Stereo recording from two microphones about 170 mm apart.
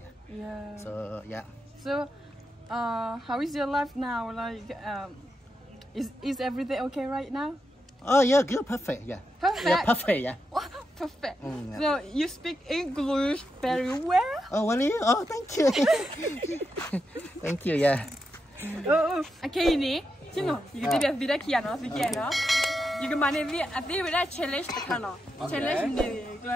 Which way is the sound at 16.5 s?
15° left (ahead or behind).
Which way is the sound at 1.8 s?
Centre (ahead or behind).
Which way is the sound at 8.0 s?
15° left (ahead or behind).